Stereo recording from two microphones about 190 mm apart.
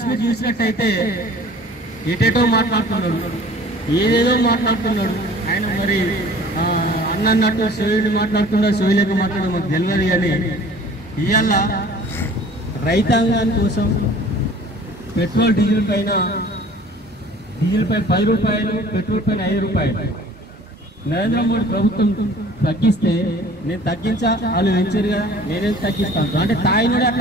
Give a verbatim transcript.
చూసినట్టయితే ఏటేటో మాట్లాడుతున్నాడు, ఏదేదో మాట్లాడుతున్నాడు ఆయన. మరి అన్న అన్నట్టు సోయిని మాట్లాడుతున్నాడు, సోయిలేక మాట్లాడడం మాకు తెలియదు. కానీ ఇవాళ రైతాంగాని కోసం పెట్రోల్ డీజిల్ పైన డీజిల్ పైన పది రూపాయలు, పెట్రోల్ పైన ఐదు రూపాయలు నరేంద్ర మోడీ ప్రభుత్వం తగ్గిస్తే నేను తగ్గించా, వాళ్ళు పెంచారు కదా, నేనేం తగ్గిస్తాను అంటే తాయినోడు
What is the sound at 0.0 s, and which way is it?
Speech, 55° left (ahead or behind).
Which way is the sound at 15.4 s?
55° left (ahead or behind).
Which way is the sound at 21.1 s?
60° left (ahead or behind).